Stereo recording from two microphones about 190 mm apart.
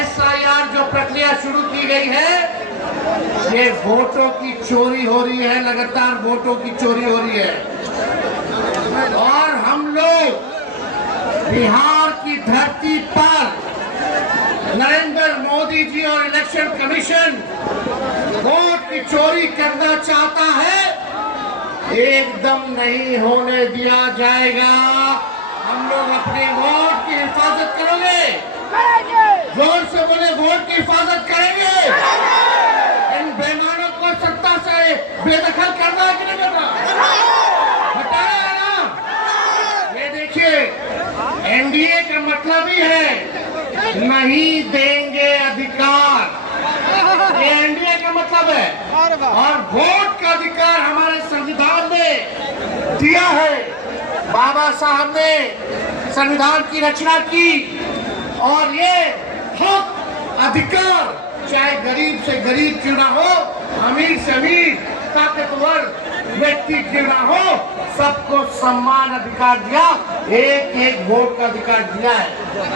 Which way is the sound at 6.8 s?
60° right (ahead or behind).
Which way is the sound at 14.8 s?
65° right (ahead or behind).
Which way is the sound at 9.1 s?
60° right (ahead or behind).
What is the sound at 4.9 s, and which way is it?
A man's voice, 60° right (ahead or behind).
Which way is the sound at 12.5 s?
60° right (ahead or behind).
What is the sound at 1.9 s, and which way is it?
A man's voice, 60° right (ahead or behind).